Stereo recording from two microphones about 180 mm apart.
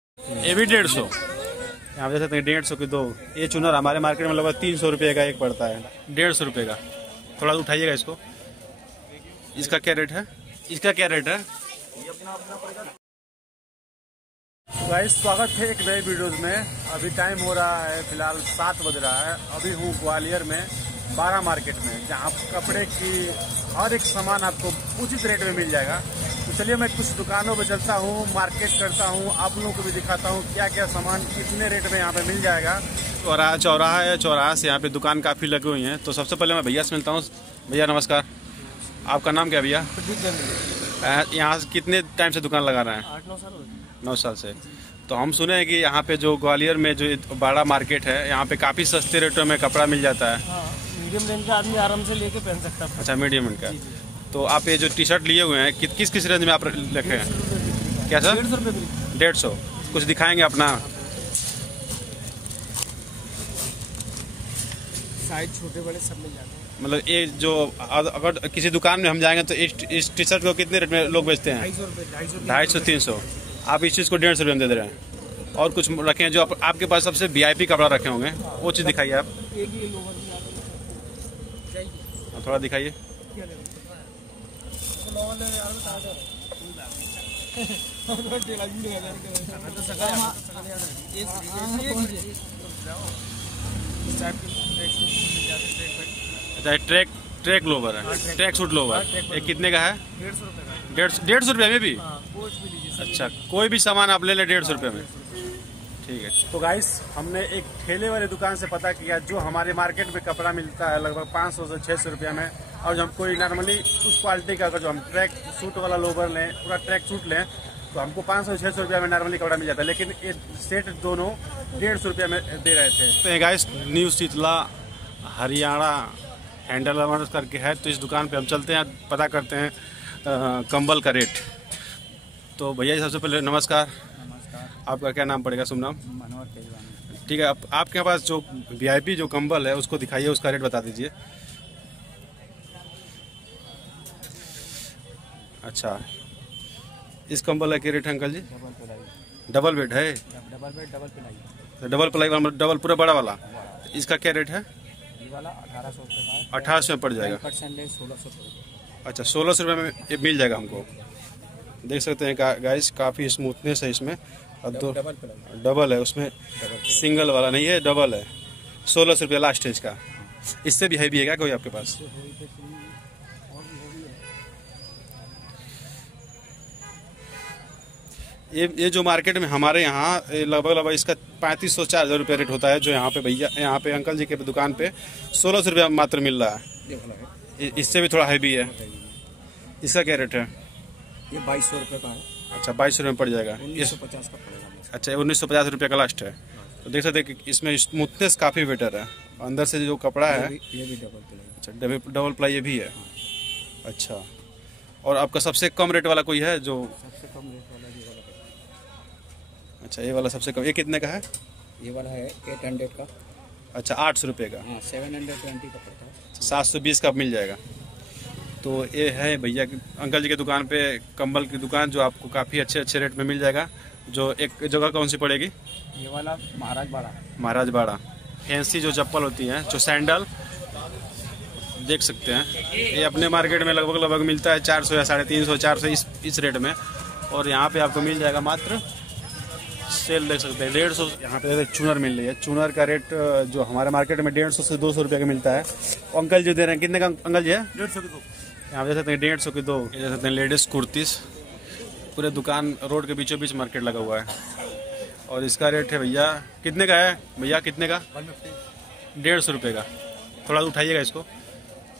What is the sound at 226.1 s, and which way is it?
Speech, 20° left (ahead or behind).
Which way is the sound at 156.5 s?
Centre (ahead or behind).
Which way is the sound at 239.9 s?
5° right (ahead or behind).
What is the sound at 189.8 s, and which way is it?
Speech, 10° left (ahead or behind).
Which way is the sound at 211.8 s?
55° left (ahead or behind).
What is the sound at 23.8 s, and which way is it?
Speech, 20° right (ahead or behind).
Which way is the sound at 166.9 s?
10° left (ahead or behind).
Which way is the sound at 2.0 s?
Centre (ahead or behind).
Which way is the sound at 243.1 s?
20° right (ahead or behind).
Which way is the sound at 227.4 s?
Centre (ahead or behind).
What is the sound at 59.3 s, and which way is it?
Speech, 15° left (ahead or behind).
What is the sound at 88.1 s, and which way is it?
Speech, 45° right (ahead or behind).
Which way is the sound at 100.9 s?
5° left (ahead or behind).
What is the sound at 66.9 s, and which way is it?
A man's voice, centre (ahead or behind).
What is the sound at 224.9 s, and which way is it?
Speech, centre (ahead or behind).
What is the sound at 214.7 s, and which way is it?
Speech, 50° left (ahead or behind).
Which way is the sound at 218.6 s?
5° left (ahead or behind).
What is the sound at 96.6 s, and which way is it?
Speech, centre (ahead or behind).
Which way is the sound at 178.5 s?
Centre (ahead or behind).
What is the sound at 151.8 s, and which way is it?
Speech, 5° left (ahead or behind).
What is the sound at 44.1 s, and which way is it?
Speech, 5° left (ahead or behind).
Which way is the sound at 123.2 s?
Centre (ahead or behind).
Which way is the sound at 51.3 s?
25° left (ahead or behind).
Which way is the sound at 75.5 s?
5° left (ahead or behind).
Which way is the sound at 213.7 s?
5° left (ahead or behind).